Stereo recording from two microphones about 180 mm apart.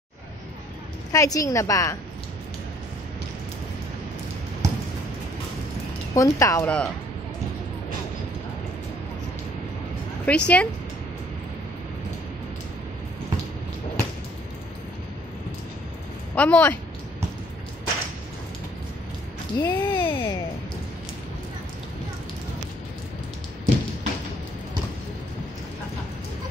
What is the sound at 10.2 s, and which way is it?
A woman's voice, 5° left (ahead or behind).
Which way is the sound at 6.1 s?
15° left (ahead or behind).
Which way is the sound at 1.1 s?
20° left (ahead or behind).